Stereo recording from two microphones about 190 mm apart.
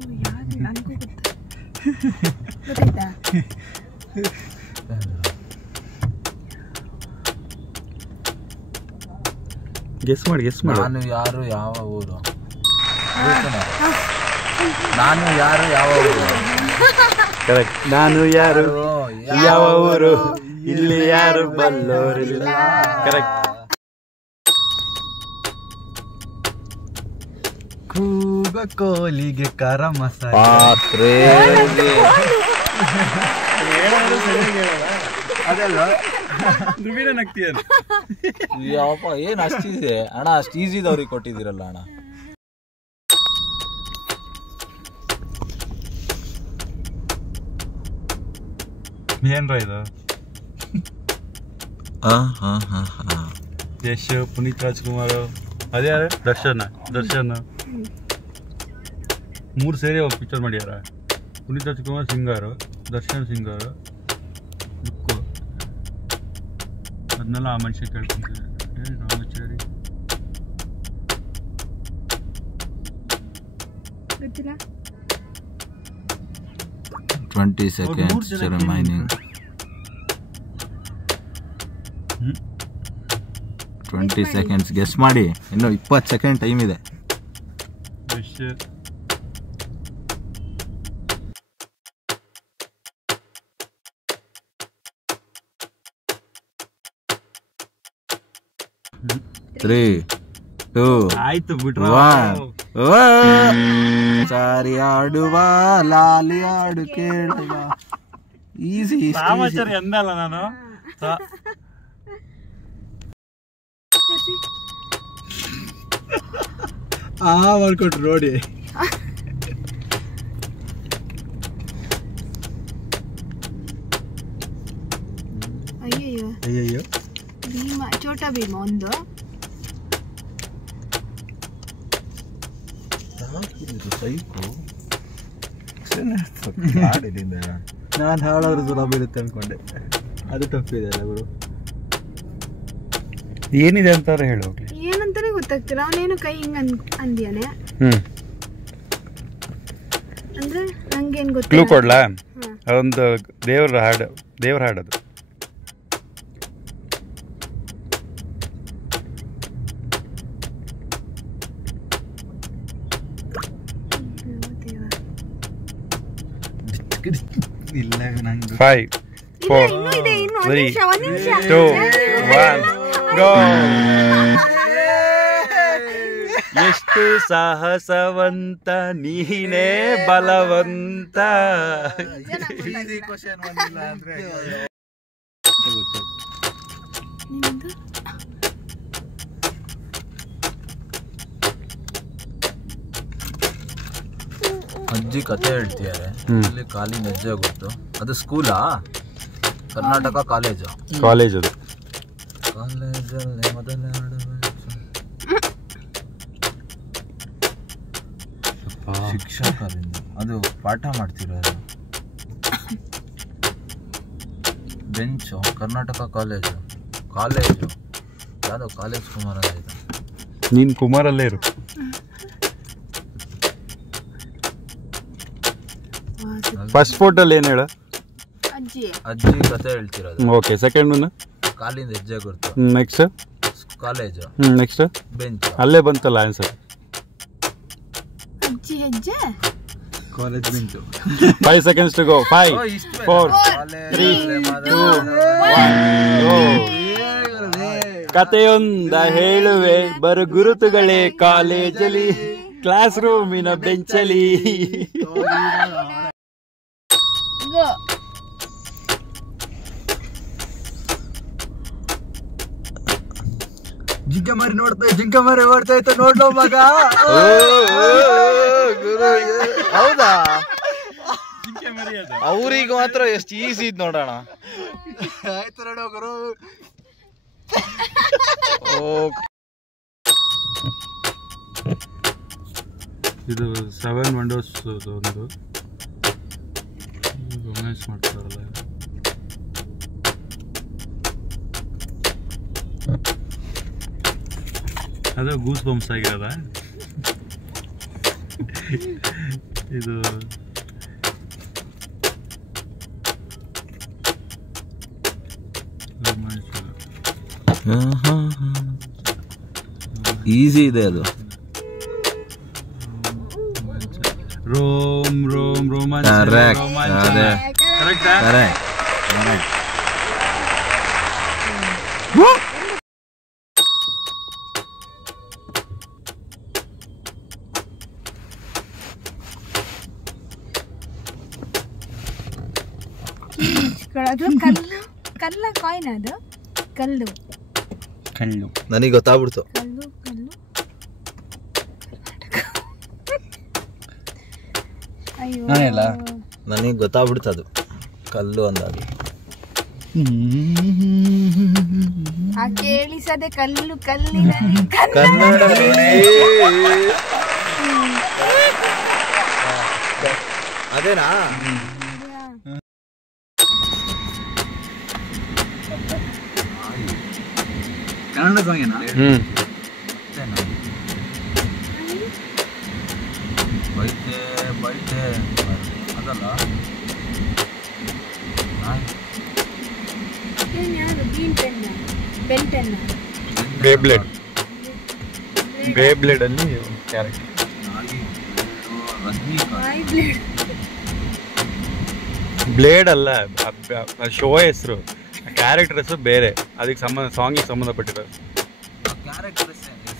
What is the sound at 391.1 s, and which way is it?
Vehicle, centre (ahead or behind).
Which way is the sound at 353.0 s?
15° left (ahead or behind).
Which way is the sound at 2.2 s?
Centre (ahead or behind).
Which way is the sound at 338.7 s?
40° right (ahead or behind).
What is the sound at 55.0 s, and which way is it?
Vehicle, centre (ahead or behind).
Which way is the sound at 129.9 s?
Centre (ahead or behind).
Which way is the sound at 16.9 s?
Centre (ahead or behind).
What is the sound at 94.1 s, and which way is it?
Tick-tock, centre (ahead or behind).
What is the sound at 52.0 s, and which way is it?
Speech, 15° left (ahead or behind).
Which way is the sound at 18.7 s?
5° right (ahead or behind).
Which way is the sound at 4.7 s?
Centre (ahead or behind).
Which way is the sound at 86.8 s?
Centre (ahead or behind).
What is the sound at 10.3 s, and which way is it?
Speech, 10° right (ahead or behind).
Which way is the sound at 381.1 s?
Centre (ahead or behind).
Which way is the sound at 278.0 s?
60° right (ahead or behind).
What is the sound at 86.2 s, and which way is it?
Speech, 25° left (ahead or behind).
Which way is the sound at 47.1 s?
Centre (ahead or behind).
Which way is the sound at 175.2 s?
60° left (ahead or behind).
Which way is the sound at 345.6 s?
35° right (ahead or behind).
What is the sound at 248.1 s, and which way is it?
Speech, 25° right (ahead or behind).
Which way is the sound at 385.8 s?
15° right (ahead or behind).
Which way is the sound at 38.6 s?
30° left (ahead or behind).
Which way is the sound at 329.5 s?
Centre (ahead or behind).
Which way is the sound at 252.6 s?
30° right (ahead or behind).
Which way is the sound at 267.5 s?
20° left (ahead or behind).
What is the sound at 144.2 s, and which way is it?
Speech, centre (ahead or behind).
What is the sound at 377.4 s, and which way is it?
Vehicle, centre (ahead or behind).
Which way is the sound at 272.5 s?
Centre (ahead or behind).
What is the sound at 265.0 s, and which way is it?
Speech, 25° right (ahead or behind).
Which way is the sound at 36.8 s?
60° right (ahead or behind).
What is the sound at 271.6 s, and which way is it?
Speech, 65° right (ahead or behind).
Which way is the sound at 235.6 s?
20° right (ahead or behind).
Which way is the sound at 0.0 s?
Centre (ahead or behind).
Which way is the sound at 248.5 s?
35° right (ahead or behind).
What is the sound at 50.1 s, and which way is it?
Tick-tock, centre (ahead or behind).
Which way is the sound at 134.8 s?
Centre (ahead or behind).